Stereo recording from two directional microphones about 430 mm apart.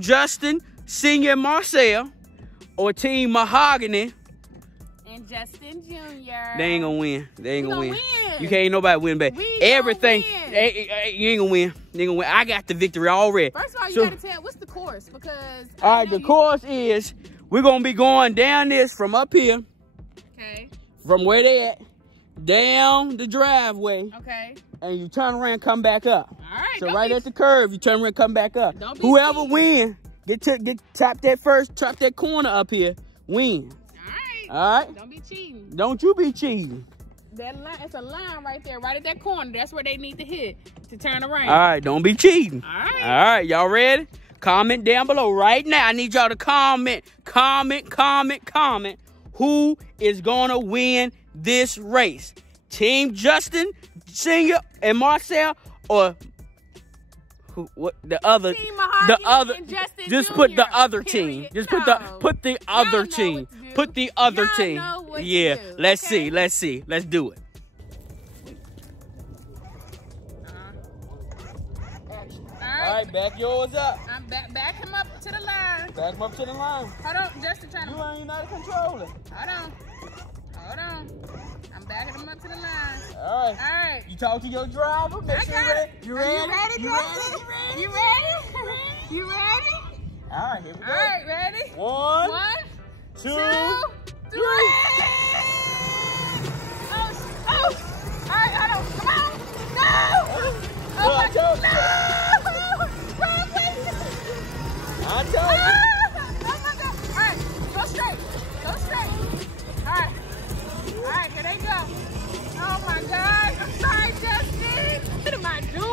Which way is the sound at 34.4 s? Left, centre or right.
Centre.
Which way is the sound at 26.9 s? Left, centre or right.
Centre.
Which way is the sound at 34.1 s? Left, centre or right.
Centre.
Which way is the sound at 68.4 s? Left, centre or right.
Centre.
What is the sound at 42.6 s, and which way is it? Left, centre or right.
A woman's voice, centre.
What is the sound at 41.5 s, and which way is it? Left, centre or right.
Speech, centre.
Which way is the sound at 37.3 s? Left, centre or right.
Centre.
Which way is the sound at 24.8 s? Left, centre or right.
Centre.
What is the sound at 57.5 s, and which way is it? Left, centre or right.
Speech, centre.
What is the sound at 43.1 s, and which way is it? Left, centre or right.
Speech, centre.